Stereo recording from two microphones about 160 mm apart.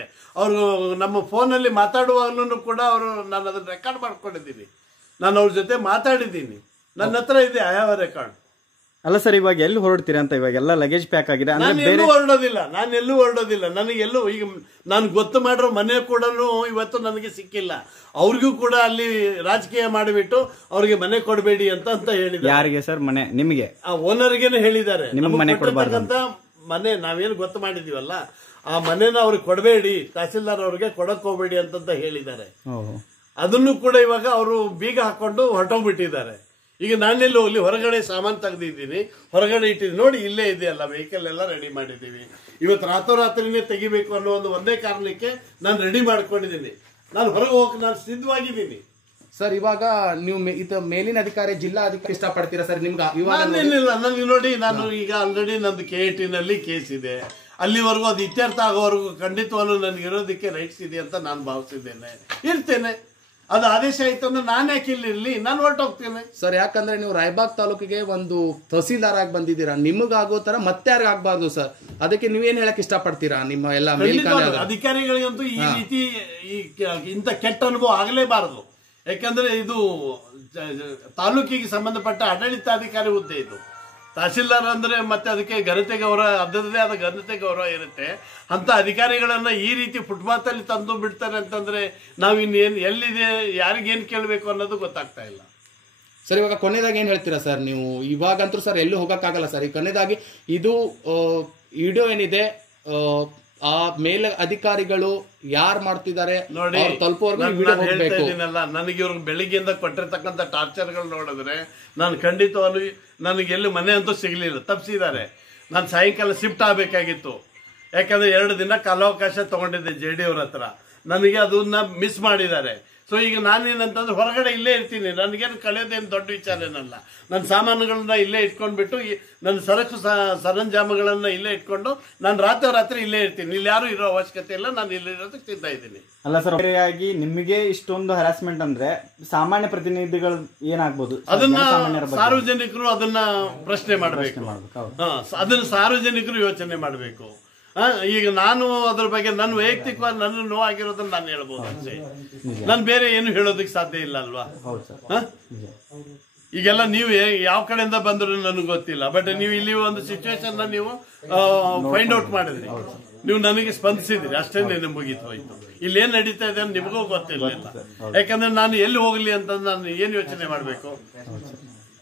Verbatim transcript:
ಅವರು ನಮ್ಮ ಫೋನಲ್ಲಿ ಮಾತಾಡುವಾಗಲೂ ಕೂಡ ಅವರು ನಾನು ಅದನ್ನು ರೆಕಾರ್ಡ್ ಮಾಡ್ಕೊಂಡಿದ್ದೀನಿ, ನಾನು ಅವ್ರ ಜೊತೆ ಮಾತಾಡಿದ್ದೀನಿ, ನನ್ನ ಹತ್ರ ಇದೆ ಐ ಹ್ಯಾವ್ ಅ ರೆಕಾರ್ಡ್. ಅಲ್ಲ ಸರ್, ಇವಾಗ ಎಲ್ಲಿ ಹೊರಡ್ತೀರಾ ಅಂತ? ಇವಾಗ ಎಲ್ಲ ಲಗೇಜ್ ಪ್ಯಾಕ್ ಆಗಿದೆ. ನಾನು ಎಲ್ಲೂ ಹೊರಡೋದಿಲ್ಲ, ನಾನು ಎಲ್ಲೂ ಹೊರಡೋದಿಲ್ಲ. ನನಗೆಲ್ಲೂ ಈಗ ನಾನು ಗೊತ್ತು ಮಾಡಿರೋ ಮನೆ ಕೂಡ ಇವತ್ತು ನನಗೆ ಸಿಕ್ಕಿಲ್ಲ. ಅವ್ರಿಗೂ ಕೂಡ ಅಲ್ಲಿ ರಾಜಕೀಯ ಮಾಡಿಬಿಟ್ಟು ಅವ್ರಿಗೆ ಮನೆ ಕೊಡಬೇಡಿ ಅಂತ ಅಂತ ಹೇಳಿದ್ದಾರೆ. ಯಾರಿಗೆ ಸರ್ ಮನೆ? ನಿಮಗೆ? ಆ ಓನರ್ಗೆನೆ ಹೇಳಿದ್ದಾರೆ, ನಿಮಗೆ ಮನೆ ಕೊಡಬಾರ್ದಂತ. ಮನೆ ನಾವೇನು ಗೊತ್ತು ಮಾಡಿದೀವಲ್ಲ ಆ ಮನೆನ ಅವ್ರಿಗೆ ಕೊಡಬೇಡಿ, ತಹಸೀಲ್ದಾರ್ ಅವ್ರಿಗೆ ಕೊಡಕ್ ಹೋಗ್ಬೇಡಿ ಅಂತಂತ ಹೇಳಿದ್ದಾರೆ. ಅದನ್ನು ಕೂಡ ಇವಾಗ ಅವರು ಬೀಗ ಹಾಕೊಂಡು ಹೊರಟೋಗ್ಬಿಟ್ಟಿದ್ದಾರೆ. ಈಗ ನಾನೆಲ್ಲಿ ಹೋಗ್ಲಿ, ಹೊರಗಡೆ ಸಾಮಾನು ತೆಗೆದಿದ್ದೀನಿ, ಹೊರಗಡೆ ಇಟ್ಟಿದ್ದೀನಿ. ನೋಡಿ ಇಲ್ಲೇ ಇದೆಯಲ್ಲ, ವೆಹಿಕಲ್ ಎಲ್ಲ ರೆಡಿ ಮಾಡಿದ್ದೀವಿ. ಇವತ್ತು ರಾತ್ರೋರಾತ್ರಿನೇ ತೆಗಿಬೇಕು ಅನ್ನೋ ಒಂದು ಒಂದೇ ಕಾರಣಕ್ಕೆ ನಾನು ರೆಡಿ ಮಾಡ್ಕೊಂಡಿದ್ದೀನಿ. ನಾನು ಹೊರಗೆ ಹೋಗಕ್ಕೆ ನಾನು ಸಿದ್ಧವಾಗಿದ್ದೀನಿ ಸರ್. ಇವಾಗ ನೀವು ಇದು ಮೇಲಿನ ಅಧಿಕಾರಿ ಜಿಲ್ಲಾ ಅಧಿಕಾರಿ ಇಷ್ಟಪಡ್ತೀರಾ ಸರ್? ನಿಮ್ಗೆ ಏನಿಲ್ಲ, ನನಗೆ ನೋಡಿ, ನಾನು ಈಗ ಆಲ್ರೆಡಿ ನಂದು ಕೆ ಎ ಟಿನಲ್ಲಿ ಕೇಸ್ ಇದೆ. ಅಲ್ಲಿವರೆಗೂ ಅದು ಇತ್ಯರ್ಥ ಆಗೋವರೆಗೂ ಖಂಡಿತವಾಗ್ಲೂ ನನಗೆ ಇರೋದಕ್ಕೆ ರೈಟ್ಸ್ ಇದೆ ಅಂತ ನಾನು ಭಾವಿಸಿದ್ದೇನೆ, ಇರ್ತೇನೆ. ಅದು ಆದೇಶ ಆಯ್ತು ಅಂದ್ರೆ ನಾನು ಯಾಕೆ ಇಲ್ಲಿರ್ಲಿ, ನಾನು ಹೊರಟೋಗ್ತೇನೆ ಸರ್. ಯಾಕಂದ್ರೆ ನೀವು ರಾಯಬಾಗ್ ತಾಲೂಕಿಗೆ ಒಂದು ತಹಸೀಲ್ದಾರ್ ಆಗಿ ಬಂದಿದ್ದೀರಾ, ನಿಮಗಾಗೋ ತರ ಮತ್ತೆ ಯಾರಿಗ ಆಗ್ಬಾರ್ದು ಸರ್. ಅದಕ್ಕೆ ನೀವೇನ್ ಹೇಳಕ್ ಇಷ್ಟಪಡ್ತೀರಾ ನಿಮ್ಮ ಎಲ್ಲ ಅಧಿಕಾರಿಗಳಿಗಂತೂ? ಈ ರೀತಿ ಇಂಥ ಕೆಟ್ಟ ಅನುಭವ ಆಗಲೇಬಾರದು. ಯಾಕಂದ್ರೆ ಇದು ತಾಲೂಕಿಗೆ ಸಂಬಂಧಪಟ್ಟ ಆಡಳಿತಾಧಿಕಾರಿ ಹುದ್ದೆ. ಇದು ತಹಸೀಲ್ದಾರ್ ಅಂದ್ರೆ ಮತ್ತೆ ಅದಕ್ಕೆ ಘನತೆ ಗೌರವ, ಅದರದೇ ಆದ ಘನತೆ ಗೌರವ ಇರುತ್ತೆ. ಅಂತ ಅಧಿಕಾರಿಗಳನ್ನ ಈ ರೀತಿ ಫುಟ್ಪಾತ್ ಅಲ್ಲಿ ತಂದು ಬಿಡ್ತಾರೆ ಅಂತಂದ್ರೆ ನಾವ್ ಇನ್ನೇನ್ ಎಲ್ಲಿದೆ, ಯಾರಿಗೇನ್ ಕೇಳಬೇಕು ಅನ್ನೋದು ಗೊತ್ತಾಗ್ತಾ ಇಲ್ಲ ಸರ್. ಇವಾಗ ಕೊನೆದಾಗಿ ಏನ್ ಹೇಳ್ತೀರಾ ಸರ್ ನೀವು? ಇವಾಗಂತೂ ಸರ್ ಎಲ್ಲೂ ಹೋಗಕ್ಕಾಗಲ್ಲ ಸರ್. ಈ ಕೊನೆದಾಗಿ ಇದು ವಿಡಿಯೋ ಏನಿದೆ ಆ ಮೇಲ್ ಅಧಿಕಾರಿಗಳು ಯಾರು ಮಾಡ್ತಿದ್ದಾರೆ ನೋಡಿ, ತಲುಪುವವರೆಗೂ ನನಗೆ ಇವ್ರಿಗೆ ಬೆಳಿಗ್ಗೆಯಿಂದ ಕೊಟ್ಟಿರ್ತಕ್ಕಂಥ ಟಾರ್ಚರ್ಗಳು ನೋಡಿದ್ರೆ ನಾನು ಖಂಡಿತವಾಗ್ಲೂ ನನಗೆ ಎಲ್ಲಿ ಮನೆ ಅಂತೂ ಸಿಗ್ಲಿಲ್ಲ, ತಪ್ಪಿಸಿದ್ದಾರೆ. ನಾನು ಸಾಯಂಕಾಲ ಶಿಫ್ಟ್ ಆಗಬೇಕಾಗಿತ್ತು, ಯಾಕಂದ್ರೆ ಎರಡು ದಿನ ಕಾಲಾವಕಾಶ ತಗೊಂಡಿದ್ದೆ ಜೆ ಡಿ ಅವ್ರ ಹತ್ರ. ನನಗೆ ಅದನ್ನ ಮಿಸ್ ಮಾಡಿದ್ದಾರೆ. ಸೊ ಈಗ ನಾನೇನಂತಂದ್ರೆ ಹೊರಗಡೆ ಇಲ್ಲೇ ಇರ್ತೀನಿ. ನನಗೇನು ಕಳೆಯೋದೇನು ದೊಡ್ಡ ವಿಚಾರ ಏನಲ್ಲ. ನನ್ನ ಸಾಮಾನುಗಳನ್ನ ಇಲ್ಲೇ ಇಟ್ಕೊಂಡ್ಬಿಟ್ಟು ನನ್ನ ಸರಕು ಸರಂಜಾಮಗಳನ್ನ ಇಲ್ಲೇ ಇಟ್ಕೊಂಡು ನಾನು ರಾತ್ರಿ ರಾತ್ರಿ ಇಲ್ಲೇ ಇರ್ತೀನಿ. ಇಲ್ಲಿ ಯಾರು ಇರೋ ಅವಶ್ಯಕತೆ ಇಲ್ಲ, ನಾನು ಇಲ್ಲಿ ಇರೋದಕ್ಕೆ ಸಿದ್ಧ ಇದ್ದೀನಿ. ಅಲ್ಲ ಸರ್, ಬೇರೆಯಾಗಿ ನಿಮಗೆ ಇಷ್ಟೊಂದು ಹರಾಸ್ಮೆಂಟ್ ಅಂದ್ರೆ ಸಾಮಾನ್ಯ ಪ್ರತಿನಿಧಿಗಳು ಏನಾಗ್ಬೋದು? ಅದನ್ನ ಸಾರ್ವಜನಿಕರು ಅದನ್ನ ಪ್ರಶ್ನೆ ಮಾಡಬೇಕು, ಅದನ್ನ ಸಾರ್ವಜನಿಕರು ಯೋಚನೆ ಮಾಡಬೇಕು. ಈಗ ನಾನು ಅದ್ರ ಬಗ್ಗೆ ನನ್ನ ವೈಯಕ್ತಿಕವಾಗಿ ನನ್ನ ನೋವಾಗಿರೋದನ್ನ ನಾನು ಹೇಳ್ಬೋದು ಅಷ್ಟೇ. ನಾನು ಬೇರೆ ಏನು ಹೇಳೋದಕ್ಕೆ ಸಾಧ್ಯ ಇಲ್ಲ ಅಲ್ವಾ? ಈಗೆಲ್ಲ ನೀವು ಯಾವ ಕಡೆಯಿಂದ ಬಂದ್ರು ನನಗೆ ಗೊತ್ತಿಲ್ಲ, ಬಟ್ ನೀವು ಇಲ್ಲಿ ಒಂದು ಸಿಚುವೇಶನ್ ನೀವು ಫೈಂಡ್ ಔಟ್ ಮಾಡಿದ್ರಿ, ನೀವು ನನಗೆ ಸ್ಪಂದಿಸಿದ್ರಿ, ಅಷ್ಟೇ ಮುಗೀತು ಹೋಯ್ತು. ಇಲ್ಲಿ ಏನ್ ನಡೀತಾ ಇದೆ ಅಂತ ನಿಮಗೂ ಗೊತ್ತಿಲ್ಲ. ಯಾಕಂದ್ರೆ ನಾನು ಎಲ್ಲಿ ಹೋಗ್ಲಿ ಅಂತ ನಾನು ಏನ್ ಯೋಚನೆ ಮಾಡ್ಬೇಕು?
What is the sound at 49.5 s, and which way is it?
Speech, 30° right (ahead or behind).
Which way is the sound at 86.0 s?
5° left (ahead or behind).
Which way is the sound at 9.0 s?
30° left (ahead or behind).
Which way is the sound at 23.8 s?
10° left (ahead or behind).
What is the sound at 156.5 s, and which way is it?
A man's voice, 5° left (ahead or behind).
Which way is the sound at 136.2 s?
30° left (ahead or behind).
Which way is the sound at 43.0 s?
50° right (ahead or behind).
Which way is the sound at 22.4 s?
40° left (ahead or behind).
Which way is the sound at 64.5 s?
5° left (ahead or behind).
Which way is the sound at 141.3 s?
5° left (ahead or behind).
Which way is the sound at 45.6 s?
65° right (ahead or behind).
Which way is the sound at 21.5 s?
10° left (ahead or behind).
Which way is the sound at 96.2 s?
55° right (ahead or behind).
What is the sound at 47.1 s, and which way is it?
A man's voice, 75° right (ahead or behind).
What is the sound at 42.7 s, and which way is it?
A man's voice, 50° right (ahead or behind).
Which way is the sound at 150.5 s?
10° left (ahead or behind).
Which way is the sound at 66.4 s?
60° right (ahead or behind).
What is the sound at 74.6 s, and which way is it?
A man's voice, 10° left (ahead or behind).